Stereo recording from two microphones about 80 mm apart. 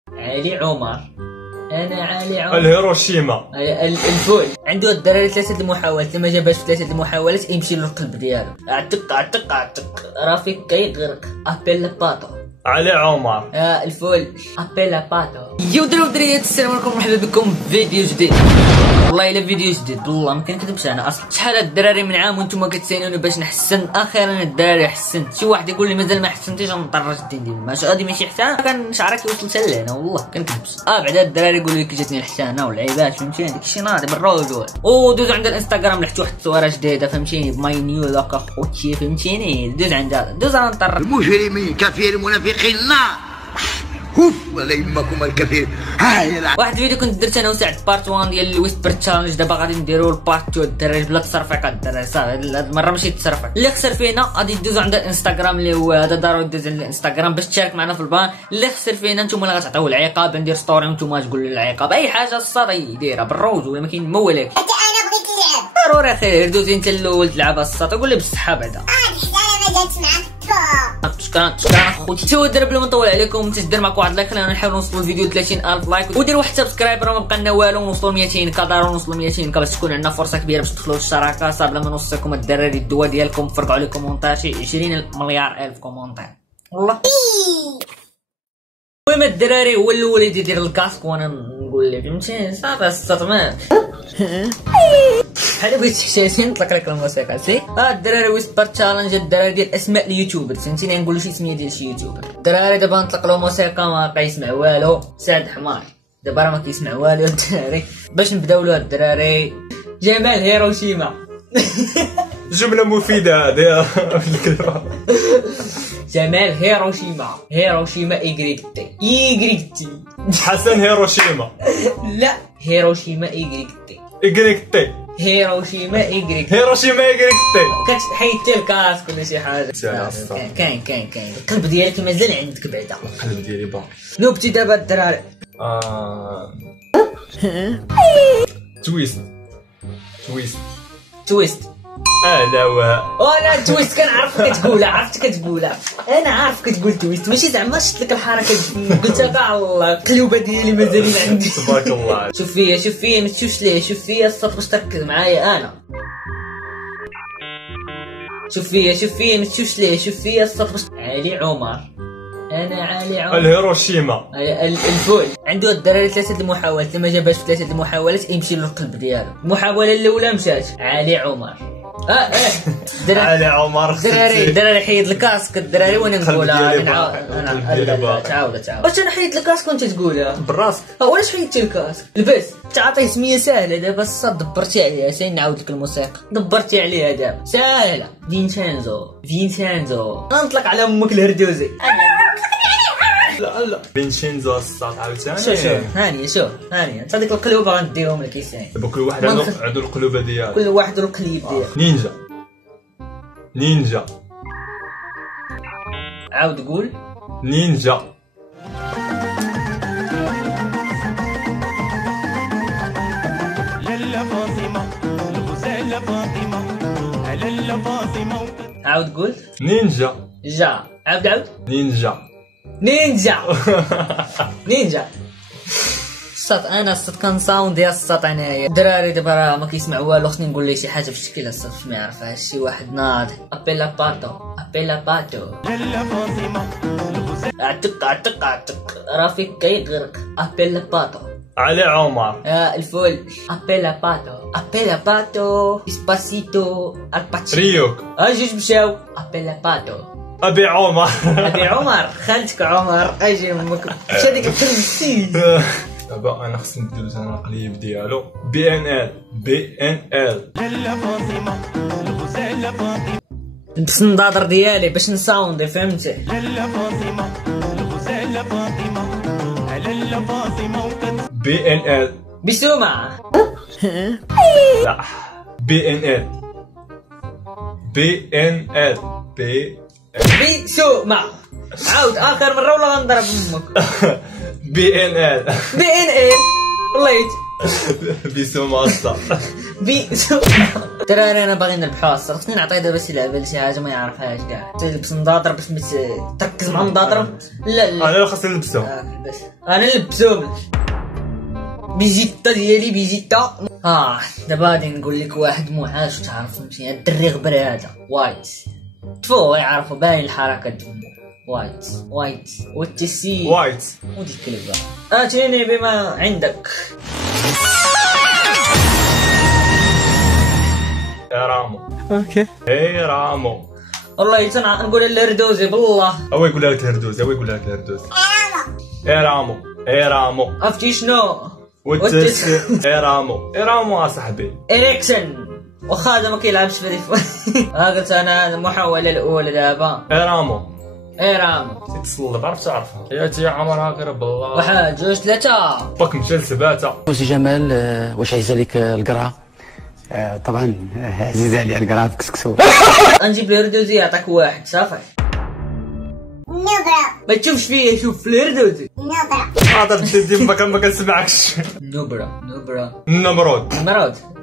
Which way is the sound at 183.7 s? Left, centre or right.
Right.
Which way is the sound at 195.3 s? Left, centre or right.
Right.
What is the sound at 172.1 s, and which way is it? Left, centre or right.
Speech, right.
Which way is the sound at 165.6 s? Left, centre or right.
Right.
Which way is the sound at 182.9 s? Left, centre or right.
Right.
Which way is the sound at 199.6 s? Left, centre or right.
Left.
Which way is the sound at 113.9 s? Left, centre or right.
Left.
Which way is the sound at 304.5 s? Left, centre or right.
Right.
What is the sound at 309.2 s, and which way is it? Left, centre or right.
Speech, right.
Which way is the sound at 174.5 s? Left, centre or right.
Right.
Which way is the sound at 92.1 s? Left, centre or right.
Right.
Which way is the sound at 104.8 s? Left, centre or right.
Right.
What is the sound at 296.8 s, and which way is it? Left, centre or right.
Speech, right.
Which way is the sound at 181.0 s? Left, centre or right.
Right.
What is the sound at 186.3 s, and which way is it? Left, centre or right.
Speech, right.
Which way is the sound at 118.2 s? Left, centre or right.
Right.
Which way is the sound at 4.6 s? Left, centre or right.
Right.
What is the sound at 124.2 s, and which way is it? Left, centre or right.
Speech, left.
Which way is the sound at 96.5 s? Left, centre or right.
Right.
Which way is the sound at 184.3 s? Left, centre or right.
Right.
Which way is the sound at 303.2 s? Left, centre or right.
Right.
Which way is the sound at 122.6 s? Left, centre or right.
Right.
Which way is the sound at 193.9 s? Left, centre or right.
Left.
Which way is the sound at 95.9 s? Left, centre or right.
Right.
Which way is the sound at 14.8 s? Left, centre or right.
Right.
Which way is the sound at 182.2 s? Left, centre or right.
Right.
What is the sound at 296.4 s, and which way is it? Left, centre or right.
Music, right.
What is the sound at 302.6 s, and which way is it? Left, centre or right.
Speech, right.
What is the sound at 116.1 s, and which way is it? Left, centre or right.
Speech, right.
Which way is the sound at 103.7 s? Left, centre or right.
Right.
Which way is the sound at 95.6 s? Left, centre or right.
Right.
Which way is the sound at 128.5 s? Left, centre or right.
Right.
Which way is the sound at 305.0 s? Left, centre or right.
Right.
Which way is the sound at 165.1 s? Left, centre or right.
Right.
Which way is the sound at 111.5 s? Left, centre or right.
Right.